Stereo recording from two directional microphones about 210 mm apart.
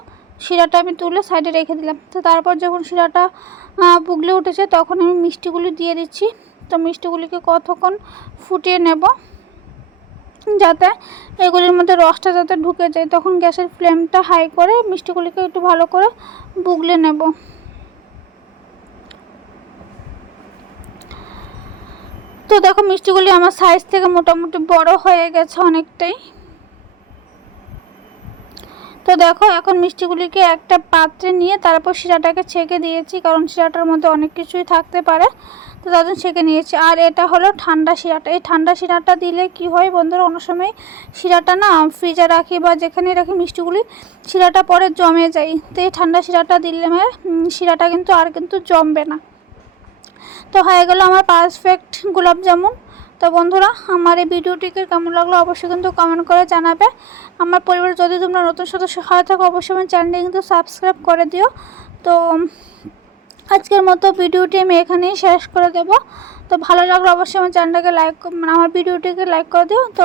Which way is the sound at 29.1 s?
20° right (ahead or behind).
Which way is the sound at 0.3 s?
20° right (ahead or behind).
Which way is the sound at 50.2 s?
15° right (ahead or behind).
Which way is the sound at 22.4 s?
20° right (ahead or behind).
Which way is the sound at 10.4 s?
15° right (ahead or behind).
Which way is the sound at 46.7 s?
20° right (ahead or behind).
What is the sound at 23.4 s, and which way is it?
Speech, 20° right (ahead or behind).